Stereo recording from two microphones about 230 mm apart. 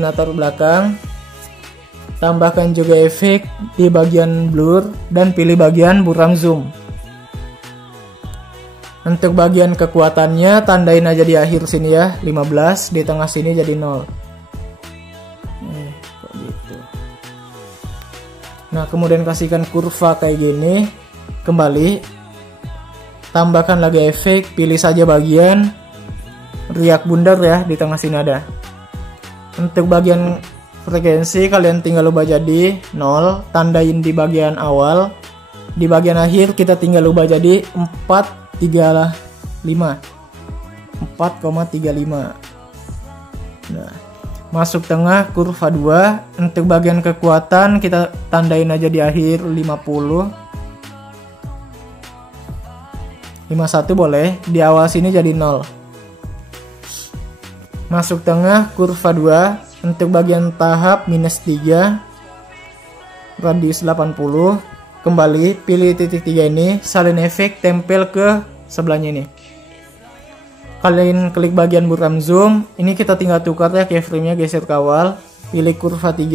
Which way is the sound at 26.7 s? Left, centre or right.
Centre.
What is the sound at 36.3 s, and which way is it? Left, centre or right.
Speech, right.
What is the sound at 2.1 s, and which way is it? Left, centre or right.
Speech, right.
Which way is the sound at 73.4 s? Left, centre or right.
Centre.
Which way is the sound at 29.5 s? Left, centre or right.
Centre.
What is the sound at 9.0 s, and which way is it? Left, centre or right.
Speech, centre.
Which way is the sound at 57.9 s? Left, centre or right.
Centre.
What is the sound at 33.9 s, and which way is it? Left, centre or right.
Speech, centre.